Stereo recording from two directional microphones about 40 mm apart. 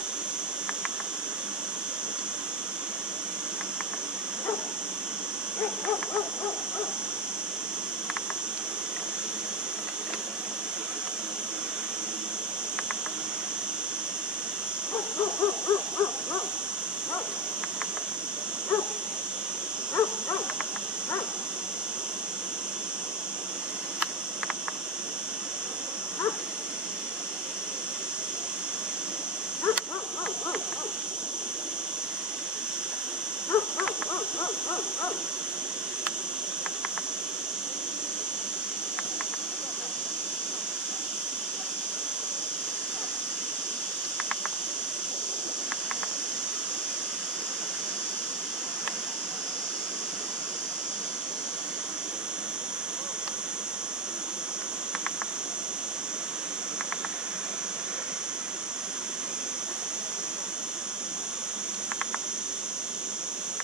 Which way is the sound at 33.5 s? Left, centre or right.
Left.